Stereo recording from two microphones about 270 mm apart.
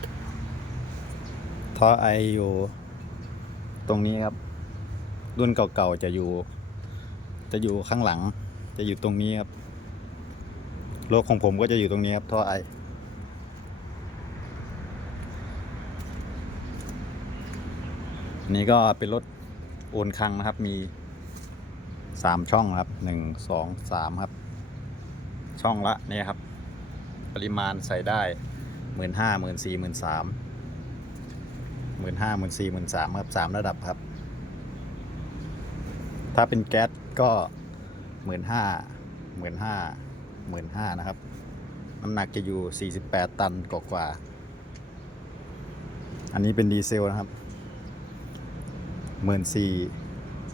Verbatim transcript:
ท่อไออยู่ตรงนี้ครับรุ่นเก่าๆจะอยู่จะอยู่ข้างหลังจะอยู่ตรงนี้ครับรถของผมก็จะอยู่ตรงนี้ครับท่อไอนี่ก็เป็นรถโอนคังนะครับมีสามช่องครับหนึ่งสองสามครับช่องละนี่ครับปริมาณใส่ได้หมื่นห้าหมื่นสี่หมื่นสามหมื่นห้าหมื่นสี่หมื่นสามครับสามระดับครับถ้าเป็นแก๊สก็หมื่นห้าหมื่นห้าหมื่นห้านะครับน้ำหนักจะอยู่สี่สิบแปดตันกว่าอันนี้เป็นดีเซลนะครับหมื่นสี่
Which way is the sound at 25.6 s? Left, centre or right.
Centre.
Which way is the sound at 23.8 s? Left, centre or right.
Centre.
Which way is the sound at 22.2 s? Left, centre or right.
Centre.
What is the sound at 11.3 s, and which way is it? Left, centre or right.
Speech, left.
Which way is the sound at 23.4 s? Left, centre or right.
Left.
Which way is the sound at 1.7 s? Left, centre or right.
Left.